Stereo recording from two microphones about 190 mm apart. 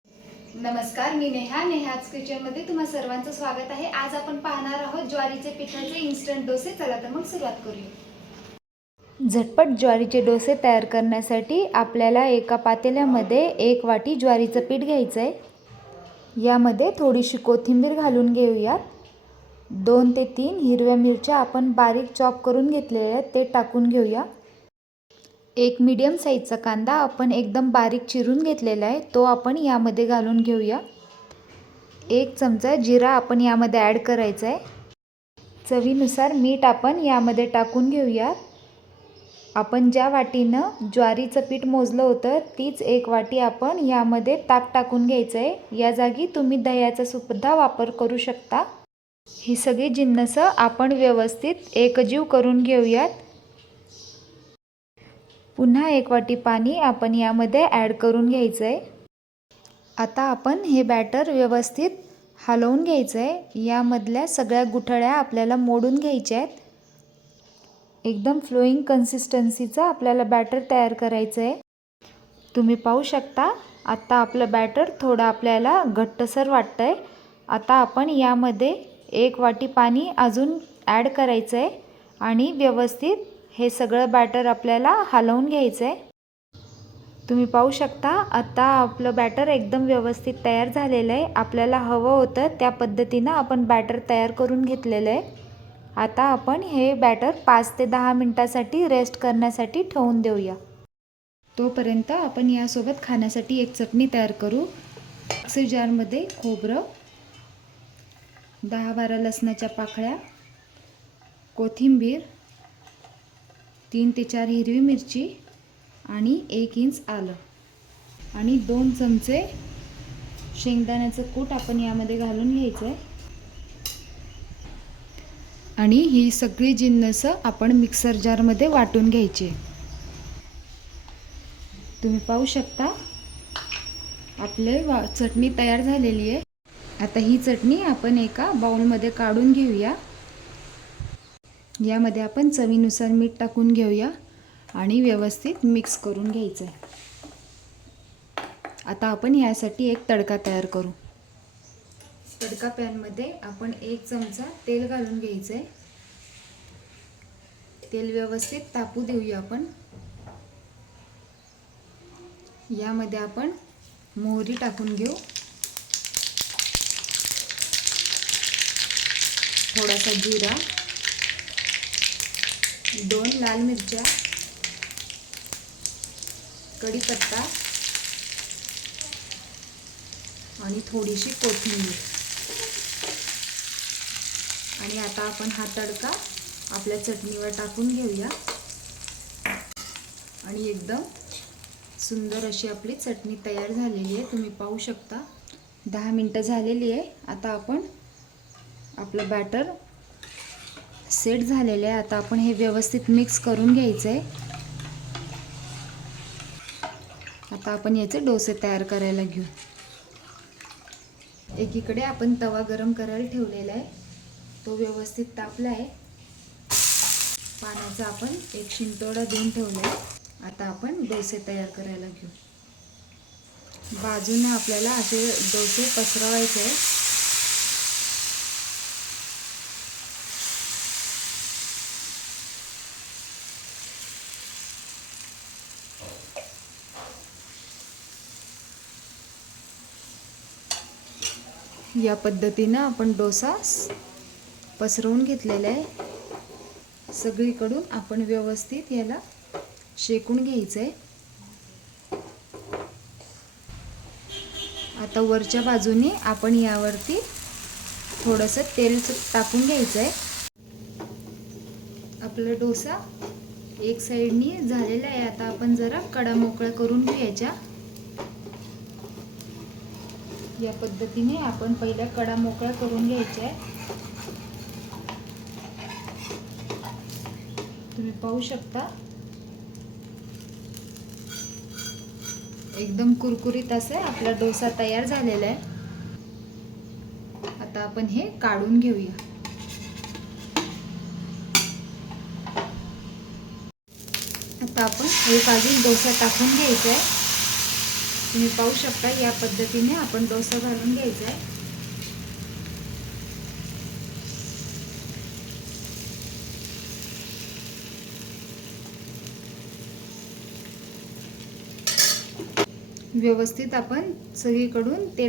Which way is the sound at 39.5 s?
5° left (ahead or behind).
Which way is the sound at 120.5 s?
35° right (ahead or behind).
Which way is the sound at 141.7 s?
45° right (ahead or behind).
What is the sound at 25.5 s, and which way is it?
A woman's voice, 5° left (ahead or behind).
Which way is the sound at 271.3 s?
25° right (ahead or behind).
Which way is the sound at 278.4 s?
35° right (ahead or behind).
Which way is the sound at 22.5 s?
15° left (ahead or behind).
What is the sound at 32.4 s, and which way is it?
A woman's voice, 5° left (ahead or behind).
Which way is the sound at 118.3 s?
40° right (ahead or behind).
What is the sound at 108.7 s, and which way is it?
A woman's voice, 45° right (ahead or behind).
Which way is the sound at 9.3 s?
5° left (ahead or behind).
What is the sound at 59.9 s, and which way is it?
A woman's voice, 5° right (ahead or behind).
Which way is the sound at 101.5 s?
45° right (ahead or behind).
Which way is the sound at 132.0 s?
35° right (ahead or behind).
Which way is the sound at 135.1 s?
40° right (ahead or behind).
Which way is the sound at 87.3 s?
5° left (ahead or behind).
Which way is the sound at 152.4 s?
65° right (ahead or behind).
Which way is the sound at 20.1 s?
15° left (ahead or behind).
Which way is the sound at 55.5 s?
Centre (ahead or behind).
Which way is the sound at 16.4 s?
10° left (ahead or behind).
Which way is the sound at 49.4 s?
Centre (ahead or behind).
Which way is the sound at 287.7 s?
60° right (ahead or behind).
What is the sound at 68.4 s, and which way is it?
A woman's voice, 10° left (ahead or behind).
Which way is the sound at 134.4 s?
35° right (ahead or behind).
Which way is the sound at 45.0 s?
10° left (ahead or behind).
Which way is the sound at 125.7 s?
50° right (ahead or behind).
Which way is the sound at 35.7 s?
10° left (ahead or behind).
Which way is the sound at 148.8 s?
45° right (ahead or behind).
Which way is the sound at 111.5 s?
40° right (ahead or behind).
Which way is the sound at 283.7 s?
40° right (ahead or behind).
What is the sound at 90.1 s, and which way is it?
A woman's voice, centre (ahead or behind).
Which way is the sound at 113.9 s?
50° right (ahead or behind).